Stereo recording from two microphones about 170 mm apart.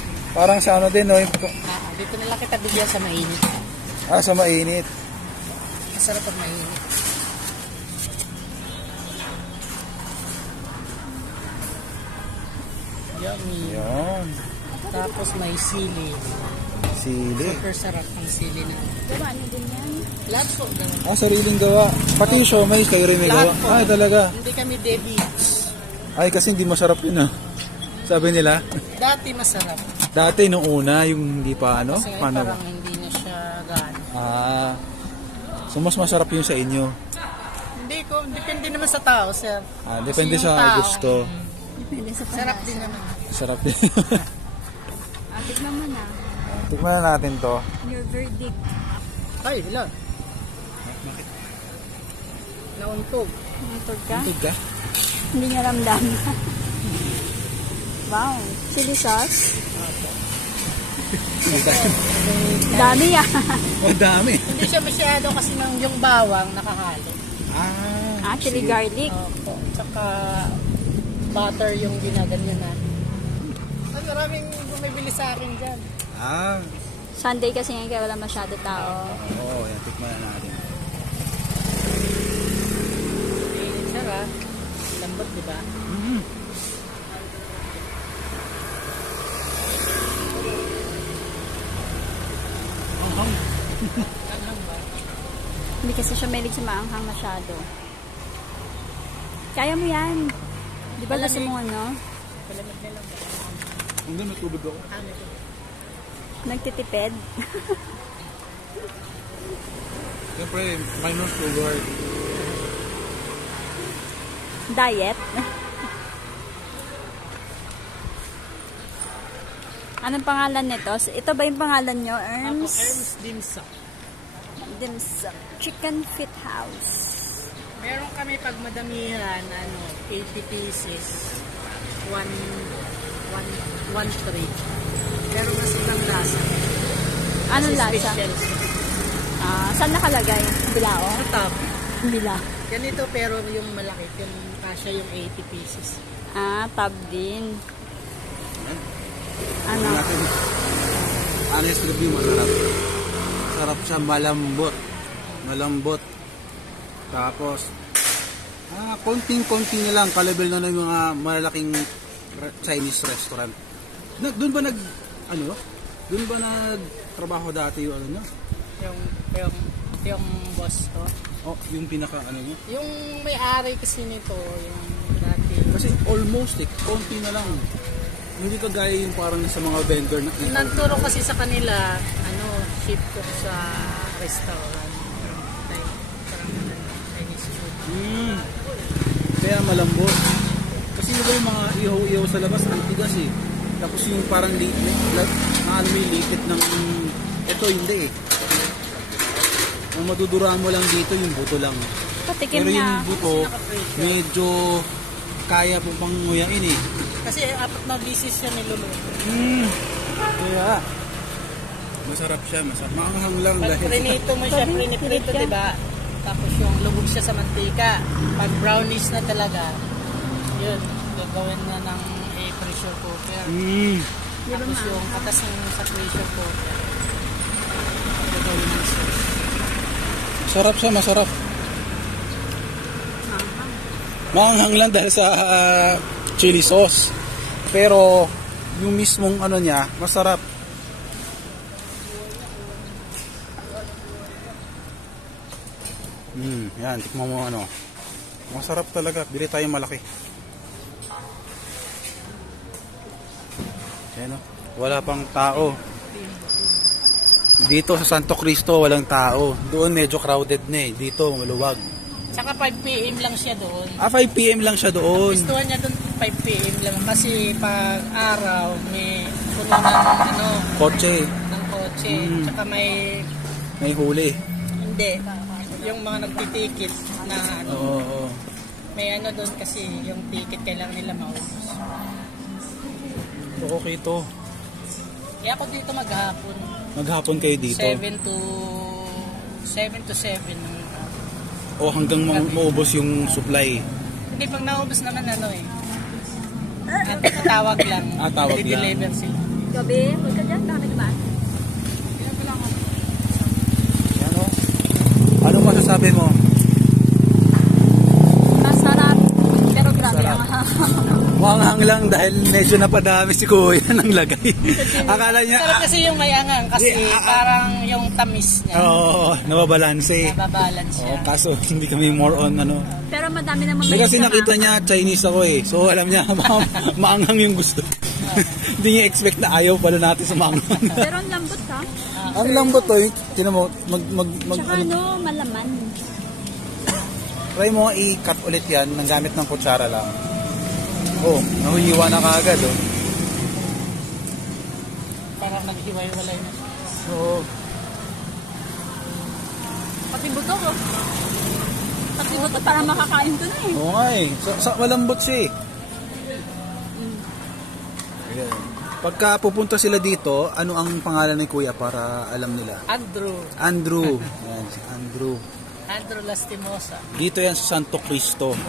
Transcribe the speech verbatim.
Parang sa ano din, no? Yung... Ah, dito na lang kita bigyan sa mainit. Ah, sa mainit. Masarap pag mainit. Yummy. Yan. Tapos may sili. Sili. Super sarap ang sili na. Gawa niyo din yan? Lahat po. Ah, sariling gawa. Pati yung siomay, kayo rin may gawa. Ah, talaga. Hindi kami Davids. Ay, kasi hindi masarap yun ah. Sabi nila? Dati masarap. Dati nung una, yung hindi pa ano? Kasi paano parang ba? Hindi na siya gana. Ah. So mas masarap yung sa inyo? Hindi ko. Depende naman sa tao, sir. Ah, depende sa tao, gusto. Um, depende sa sarap din naman. Sarap din. Ah, tikman mo na. Ah, tikman na natin to. Your verdict. Ay, ilan? Bakit? Nauntog. Nauntog ka? Nauntog ka? Hindi niya ramdam. Wow. Chili sauce. Dami ah. Oh, dami. Hindi siya masyado kasi nang yung bawang nakahalo. Ah. Ah, chili garlic. Opo. Tsaka butter yung ginaganyan na. Ay, maraming bumibili sa akin dyan. Ah. Sunday kasi ngayon kaya wala masyado tao. Oo, oh, yan. Tikman na natin. Sarap. Lambot, diba? Mm-hmm. Anghang. Anghang ba? Hindi kasi siya mahilig sa maanghang masyado. Kaya mo yan. Di ba gusto mo ano? Palamig na lang ba? Hindi, may tubig ako. Ah, may tubig. Nagtitipid? Siyempre, minus sugar. Diet? Anong pangalan nito? Ito ba yung pangalan nyo? Erms? Ako, Erms Dim Sum. Dim Sum. Chicken Fit House. Meron kami pag madamihan, ano, eighty pieces. One, one, one tray. Pero mas ibang lasa. Anong lasa? Ah, saan nakalagay? Bilao? Sa top. Bila. Ganito pero yung malaki. Yung kasya yung eighty pieces. Ah, tab din. Ano? Honest review, masarap. Sarap siya, malambot. Malambot. Tapos, ah, konting-konting na lang, kalabel na ng mga malalaking Chinese restaurant. Na, doon ba nag, ano, doon ba nagtrabaho dati yung ano nyo? Yung, yung, yung boss ko. Oh, yung pinaka, ano nyo? Yung may-ari kasi nito, yung dati. Kasi almost eh, konti na lang. Hindi kagaya yung parang sa mga vendor na ito. Nagturo kasi sa kanila, ano, shift ko sa restaurant. Hmm. Kaya malambot. Kasi diba yung mga ihaw-ihaw sa labas, ang tigas eh. Tapos yung parang liquid, na ano may liquid ng, ito hindi eh. Ang maduduraan mo lang dito yung buto lang. Patikim. Pero yung buto, medyo kaya po pang nguyain eh. Kasi apat na bisis siya niluluto. Hmm. Kaya masarap siya, masarap. Maanghang lang dahil. Pag prinito mo siya, priniprito diba? Tapos yung lubog siya sa mantika. Pag brownish na talaga, yun, gagawin na ng eh, pressure cooker. Mm. Tapos yung katas ng sa pressure cooker, gagawin ng sauce. Masarap siya, masarap. Maanghang lang dahil sa uh, chili sauce. Pero yung mismong ano niya, masarap. Hmm, yan, tikman mo ano. Masarap talaga. Bili tayo malaki. Ayan o. Wala pang tao. Dito sa Santo Cristo walang tao. Doon medyo crowded na eh. Dito maluwag. Saka five p m lang siya doon. Ah, five p m lang siya doon. Gustuhan niya doon five p m lang. Kasi pag araw may puno ng ano, kotse. Ng kotse. Hmm. Saka may may huli. Hindi. Yung mga nagtitikit na ano. Oo, oo. May ano doon kasi yung ticket kailangan nila maubos. So, okay to. Kaya ako dito maghapon. Maghapon kayo dito? seven to seven. O hanggang ma maubos yung supply? Hindi, pag naubos naman ano eh. At tawag lang. Ah, tawag lang. Di-deliver sila. Gabi, huwag ka dyan. Dami naman. Ano? Ano masasabi mo? Masarap. Pero grabe ang maanghang lang dahil medyo napadami si Kuya ng lagay. Akala niya... Masarap kasi yung may anghang kasi di, parang yung tamis niya. Oo, nababalanse. Nababalance siya. Oo, kaso hindi kami more on ano. Pero madami naman may kasi nakita niya Chinese ako eh. So alam niya ma maanghang yung gusto. Hindi niya expect na ayaw pala natin sa maanghang. Pero ang lambot ha? Ang lambot to eh. Tinan mo, mag... mag, mag tsaka ano, malaman. Try mo i-cut ulit yan ng gamit ng kutsara lang. Oh, nahuhiwa na kaagad oh. Parang naghiway-walay na. Oo. Pati buto oh. Pati buto parang makakain ko na eh. Oo nga eh. Sa, sa malambot siya eh. Mm. Pagka pupunta sila dito, ano ang pangalan ni Kuya para alam nila? Andrew. Andrew. Yan, si Andrew. Andrew Lastimosa. Dito yan sa Santo Cristo.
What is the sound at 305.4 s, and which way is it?
Vehicle, 15° right (ahead or behind).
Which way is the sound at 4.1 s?
20° right (ahead or behind).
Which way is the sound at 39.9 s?
35° right (ahead or behind).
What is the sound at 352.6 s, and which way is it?
Speech, 30° right (ahead or behind).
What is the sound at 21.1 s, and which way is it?
Speech, 35° right (ahead or behind).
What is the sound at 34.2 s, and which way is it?
Speech, 35° right (ahead or behind).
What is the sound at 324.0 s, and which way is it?
Speech, 45° right (ahead or behind).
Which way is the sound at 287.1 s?
45° right (ahead or behind).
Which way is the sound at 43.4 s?
35° right (ahead or behind).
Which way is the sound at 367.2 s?
35° right (ahead or behind).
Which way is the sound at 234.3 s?
50° right (ahead or behind).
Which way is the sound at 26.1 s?
20° right (ahead or behind).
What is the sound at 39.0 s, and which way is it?
A woman's voice, 90° right.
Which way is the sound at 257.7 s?
10° right (ahead or behind).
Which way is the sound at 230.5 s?
50° right (ahead or behind).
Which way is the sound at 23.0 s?
40° right (ahead or behind).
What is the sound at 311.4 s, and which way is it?
Speech, 25° right (ahead or behind).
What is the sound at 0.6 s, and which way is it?
Speech, 15° right (ahead or behind).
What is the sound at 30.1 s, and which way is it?
Speech, 35° right (ahead or behind).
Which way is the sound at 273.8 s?
30° right (ahead or behind).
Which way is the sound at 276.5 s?
30° right (ahead or behind).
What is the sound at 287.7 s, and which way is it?
Speech, 25° right (ahead or behind).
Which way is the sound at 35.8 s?
35° right (ahead or behind).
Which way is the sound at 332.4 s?
20° right (ahead or behind).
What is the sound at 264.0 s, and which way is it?
Speech, 35° right (ahead or behind).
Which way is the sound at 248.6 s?
15° right (ahead or behind).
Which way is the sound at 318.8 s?
45° right (ahead or behind).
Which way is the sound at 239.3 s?
10° right (ahead or behind).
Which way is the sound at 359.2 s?
25° right (ahead or behind).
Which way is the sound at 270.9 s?
30° right (ahead or behind).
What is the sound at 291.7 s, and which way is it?
Speech, 40° right (ahead or behind).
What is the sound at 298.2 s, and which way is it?
Speech, 35° right (ahead or behind).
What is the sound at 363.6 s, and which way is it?
Speech, 25° right (ahead or behind).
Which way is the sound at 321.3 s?
45° right (ahead or behind).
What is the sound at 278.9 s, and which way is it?
A woman's voice, 30° right (ahead or behind).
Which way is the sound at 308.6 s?
20° right (ahead or behind).